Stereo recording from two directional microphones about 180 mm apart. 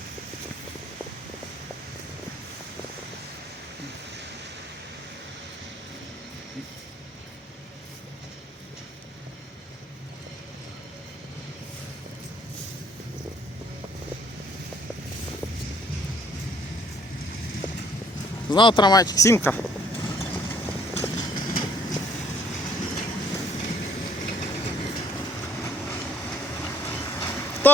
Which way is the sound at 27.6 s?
10° left (ahead or behind).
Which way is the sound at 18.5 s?
25° left (ahead or behind).